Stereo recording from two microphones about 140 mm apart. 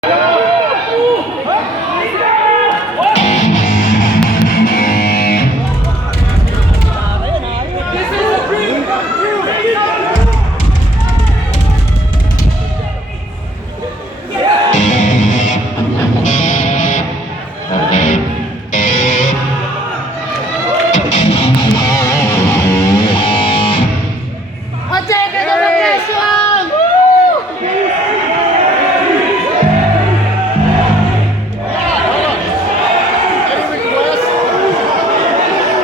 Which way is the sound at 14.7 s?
55° left (ahead or behind).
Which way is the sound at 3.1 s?
50° left (ahead or behind).